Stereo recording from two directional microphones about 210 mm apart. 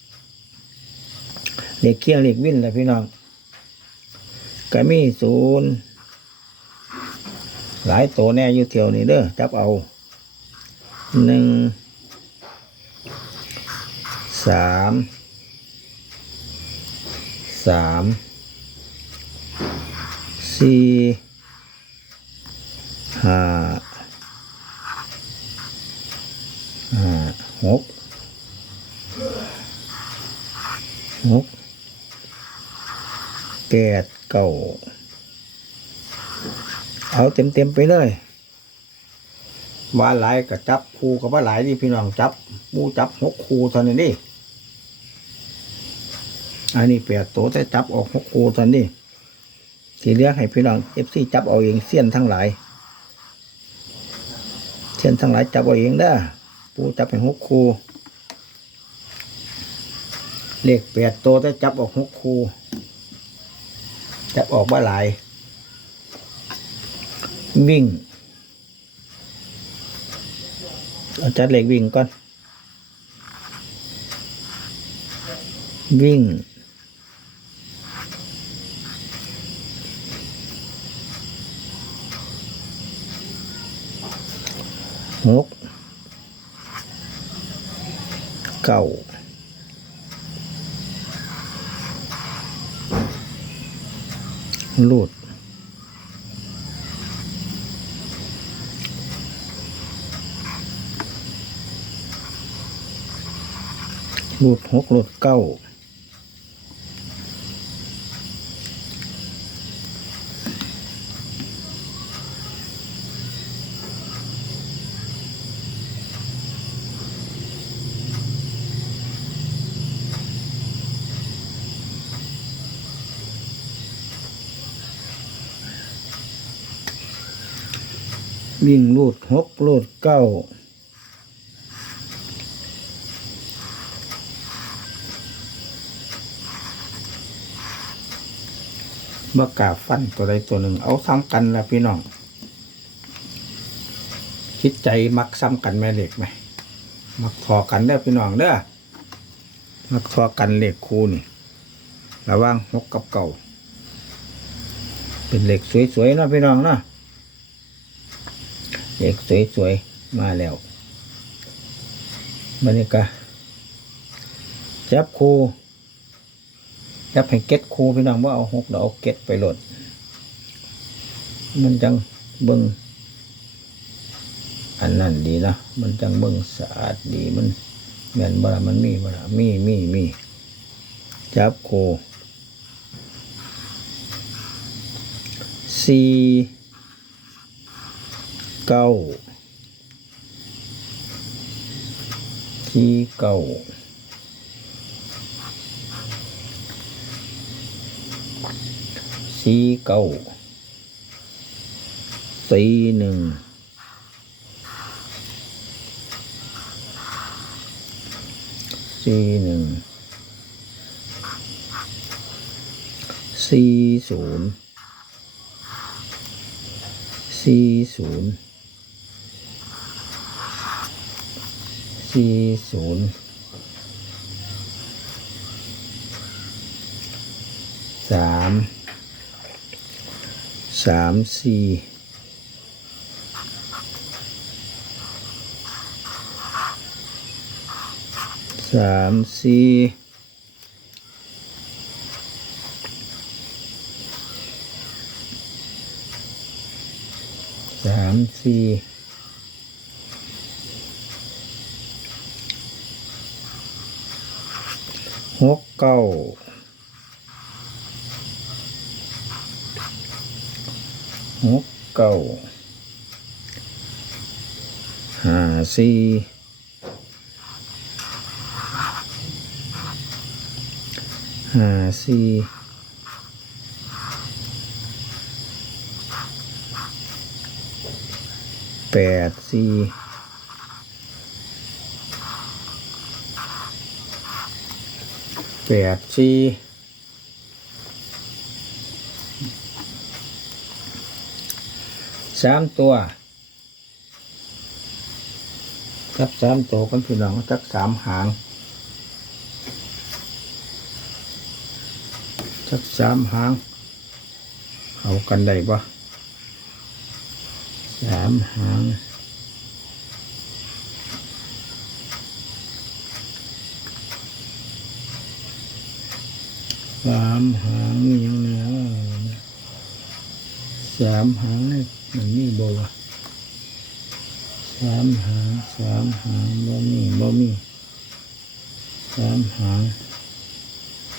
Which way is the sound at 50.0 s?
45° right (ahead or behind).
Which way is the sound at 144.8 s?
30° right (ahead or behind).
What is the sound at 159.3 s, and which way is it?
Speech, 50° right (ahead or behind).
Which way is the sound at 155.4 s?
50° right (ahead or behind).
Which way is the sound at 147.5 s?
40° right (ahead or behind).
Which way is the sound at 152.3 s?
50° right (ahead or behind).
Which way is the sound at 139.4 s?
40° right (ahead or behind).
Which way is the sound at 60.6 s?
45° right (ahead or behind).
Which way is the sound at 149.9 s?
50° right (ahead or behind).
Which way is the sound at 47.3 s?
45° right (ahead or behind).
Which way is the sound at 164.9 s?
50° right (ahead or behind).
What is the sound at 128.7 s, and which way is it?
Speech, 45° right (ahead or behind).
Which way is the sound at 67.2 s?
45° right (ahead or behind).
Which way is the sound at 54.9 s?
50° right (ahead or behind).